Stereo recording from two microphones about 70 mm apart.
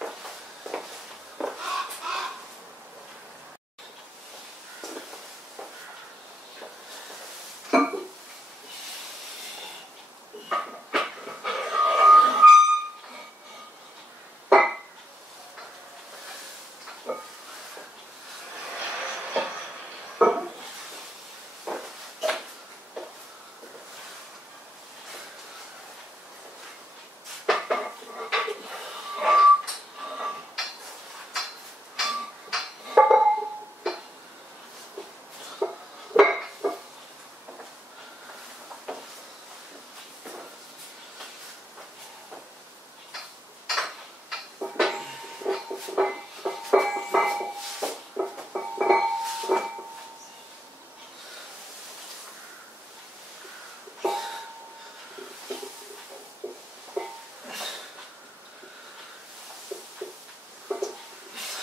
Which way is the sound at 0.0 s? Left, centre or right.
Centre.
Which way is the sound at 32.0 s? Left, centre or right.
Centre.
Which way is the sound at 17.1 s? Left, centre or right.
Centre.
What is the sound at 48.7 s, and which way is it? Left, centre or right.
Music, centre.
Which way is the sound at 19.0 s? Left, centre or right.
Centre.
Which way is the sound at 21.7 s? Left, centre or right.
Centre.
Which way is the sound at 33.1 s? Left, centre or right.
Centre.